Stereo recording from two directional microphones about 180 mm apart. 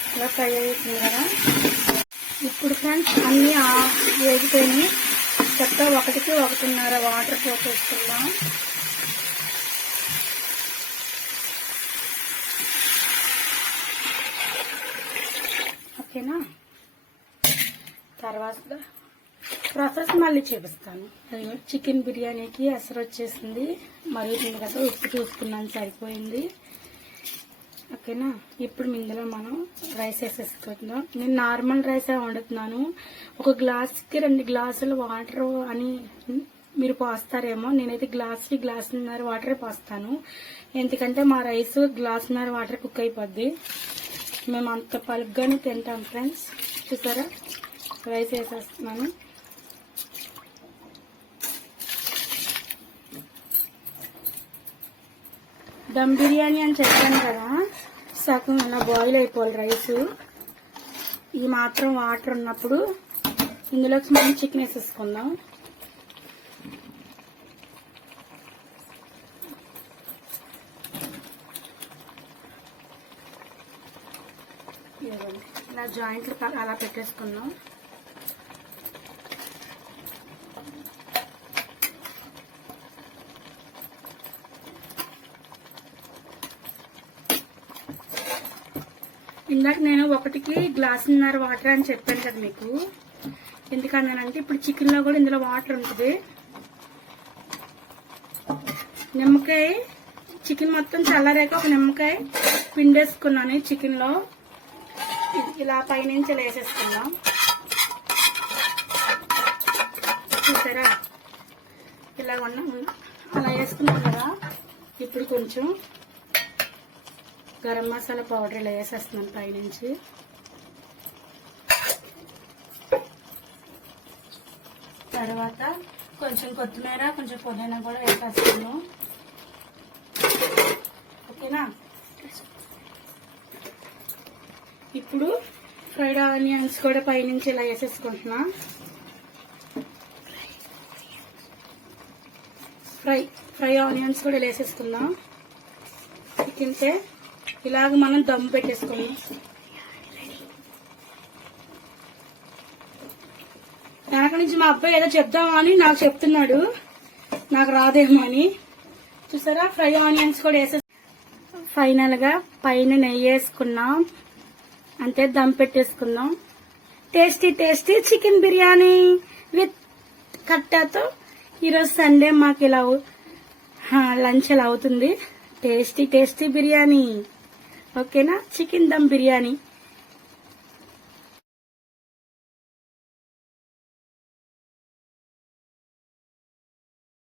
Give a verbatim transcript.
ఇలా ఫ్రై అవుతుంది కదా. ఇప్పుడు ఫ్రెండ్స్ అన్నీ వేగిపోయినాయి. చక్కగా ఒకటికి ఒకటిన్నర వాటర్ పోసేసుకుందాం. ఓకేనా, తర్వాత ప్రాసెస్ మళ్ళీ చూపిస్తాను. చికెన్ బిర్యానీకి ఎసరు వచ్చేసింది, మరుగుతుంది కదా, ఉప్పు చూసుకున్నాను సరిపోయింది. ఓకేనా, ఇప్పుడు ఇందులో మనం రైస్ వేసేసుకుందాం. నేను నార్మల్ రైసే వండుతున్నాను. ఒక గ్లాస్కి రెండు గ్లాసులు వాటర్ అని మీరు పోస్తారేమో, నేనైతే గ్లాస్కి గ్లాసున్నర వాటరే పోస్తాను. ఎందుకంటే మా రైస్ గ్లాసున్నర వాటర్ కుక్ అయిపోద్ది. మేము అంత పలుగ్గానే తింటాం ఫ్రెండ్స్. చూసారా, రైస్ వేసేస్తున్నాను. దమ్ బిర్యానీ అని చెప్పాను కదా, సగం ఇలా బాయిల్ అయిపోవాలి రైస్. ఈ మాత్రం వాటర్ ఉన్నప్పుడు ఇందులోకి మనం చికెన్ వేసేసుకుందాం. ఇలా జాయింట్లు అలా పెట్టేసుకుందాం. ఇందాక నేను ఒకటికి గ్లాసున్నర వాటర్ అని చెప్పాను కదా మీకు. ఎందుకన్నానంటే ఇప్పుడు చికెన్లో కూడా ఇందులో వాటర్ ఉంటుంది. నిమ్మకాయ చికెన్ మొత్తం చల్లారాక ఒక నిమ్మకాయ పిండేసుకున్నాను చికెన్లో. ఇలా పైనుంచి వేసేసుకుందాం. చూసారా, ఇలా ఉన్న అలా వేసుకున్నాం కదా. ఇప్పుడు కొంచెం గరం మసాలా పౌడర్ ఇలా వేసేస్తున్నాను పైనుంచి. తర్వాత కొంచెం కొత్తిమీర, కొంచెం పుదీనా కూడా వేసేస్తున్నాను. ఓకేనా, ఇప్పుడు ఫ్రైడ్ ఆనియన్స్ కూడా పైనుంచి ఇలా వేసేసుకుంటున్నా. ఫ్రై ఫ్రై ఆనియన్స్ కూడా వేసేసుకుందాం. చికెన్తే ఇలాగ మనం దమ్ పెట్టేసుకున్నాం. వెనక నుంచి మా అబ్బాయి ఏదో చెప్దామని నాకు చెప్తున్నాడు, నాకు రాదేమో అని. చూసారా, ఫ్రై ఆనియన్స్ కూడా వేసే ఫైనల్ గా పైన నెయ్యి వేసుకున్నాం. అంతే, దమ్ పెట్టేసుకుందాం. Tasty tasty chicken biryani with కట్టాతో ఈరోజు సండే మాకు ఇలా లంచ్ ఇలా అవుతుంది. Tasty tasty biryani. ఓకేనా, చికెన్ దమ్ బిర్యానీ.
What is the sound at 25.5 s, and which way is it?
A woman's voice, centre (ahead or behind).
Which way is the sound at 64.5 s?
30° right (ahead or behind).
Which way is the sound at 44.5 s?
Centre (ahead or behind).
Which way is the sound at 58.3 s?
20° right (ahead or behind).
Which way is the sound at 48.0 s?
Centre (ahead or behind).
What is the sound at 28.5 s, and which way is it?
A woman's voice, centre (ahead or behind).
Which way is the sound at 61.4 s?
15° right (ahead or behind).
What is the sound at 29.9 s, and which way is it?
A woman's voice, centre (ahead or behind).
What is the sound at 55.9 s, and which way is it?
A woman's voice, 30° right (ahead or behind).